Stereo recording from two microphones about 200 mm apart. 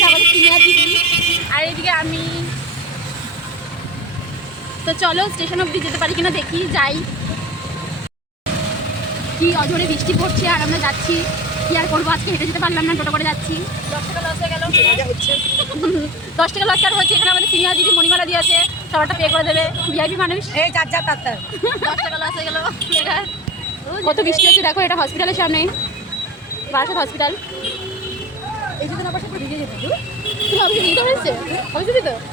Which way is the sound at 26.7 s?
15° left (ahead or behind).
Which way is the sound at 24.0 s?
15° left (ahead or behind).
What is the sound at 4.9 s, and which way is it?
Speech, 5° right (ahead or behind).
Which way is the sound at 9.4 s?
15° left (ahead or behind).